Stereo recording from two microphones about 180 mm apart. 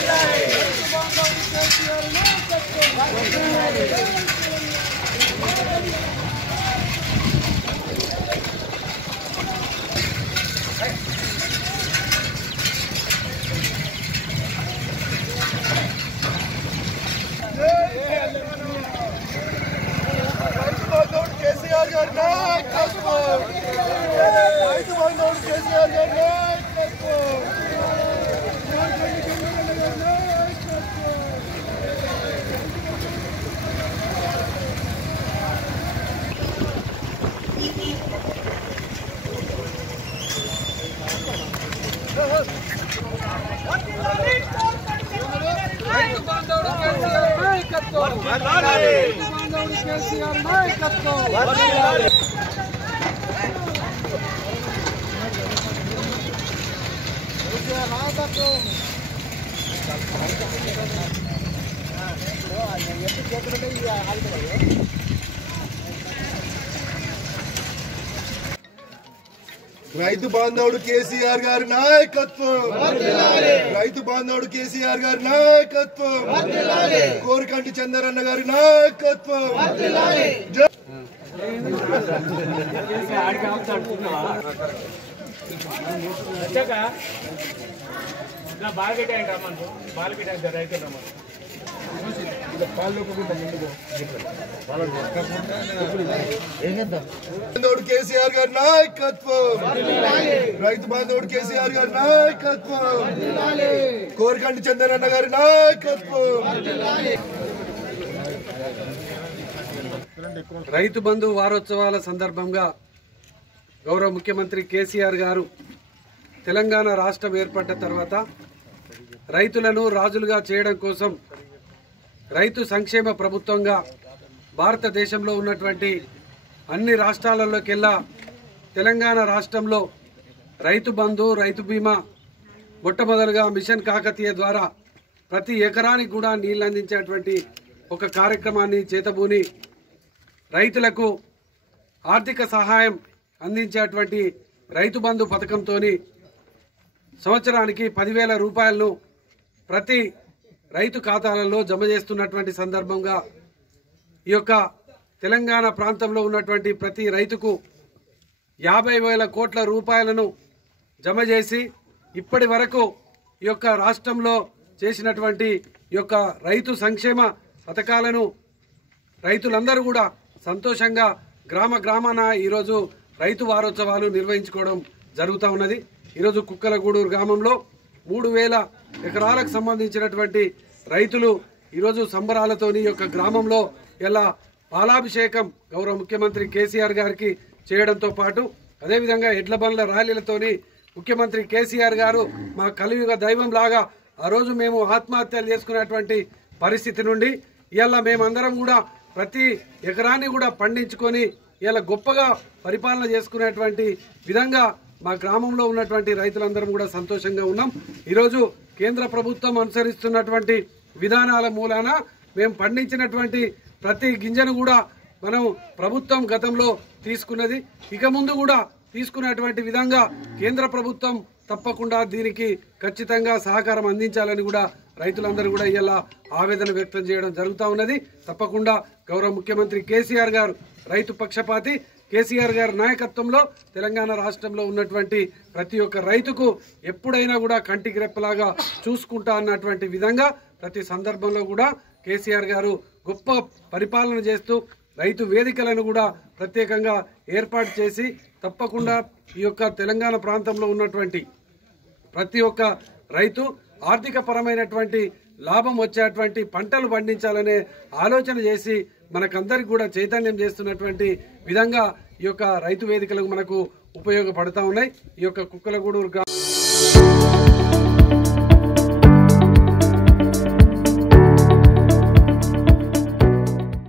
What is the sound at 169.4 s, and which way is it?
Speech, 65° left (ahead or behind).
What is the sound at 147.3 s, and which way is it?
A man's voice, 65° left (ahead or behind).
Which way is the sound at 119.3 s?
65° left (ahead or behind).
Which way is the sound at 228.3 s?
65° left (ahead or behind).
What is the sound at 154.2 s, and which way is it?
A man's voice, 65° left (ahead or behind).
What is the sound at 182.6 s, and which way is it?
A man's voice, 70° left (ahead or behind).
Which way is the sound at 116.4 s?
65° left (ahead or behind).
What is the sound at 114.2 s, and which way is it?
A man's voice, 75° left (ahead or behind).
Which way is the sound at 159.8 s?
65° left (ahead or behind).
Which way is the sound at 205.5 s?
70° left (ahead or behind).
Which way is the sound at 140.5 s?
65° left (ahead or behind).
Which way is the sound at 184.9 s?
65° left (ahead or behind).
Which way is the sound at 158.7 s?
70° left (ahead or behind).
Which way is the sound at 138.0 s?
70° left (ahead or behind).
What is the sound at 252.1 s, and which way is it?
A man's voice, 60° left (ahead or behind).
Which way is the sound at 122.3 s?
65° left (ahead or behind).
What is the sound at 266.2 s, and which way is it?
Music, centre (ahead or behind).